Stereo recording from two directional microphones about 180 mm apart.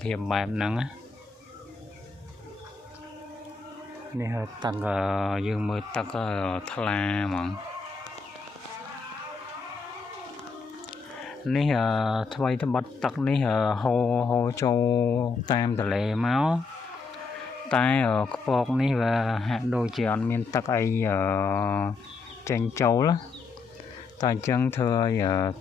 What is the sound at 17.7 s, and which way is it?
Speech, 5° left (ahead or behind).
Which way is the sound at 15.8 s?
Centre (ahead or behind).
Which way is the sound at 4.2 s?
15° right (ahead or behind).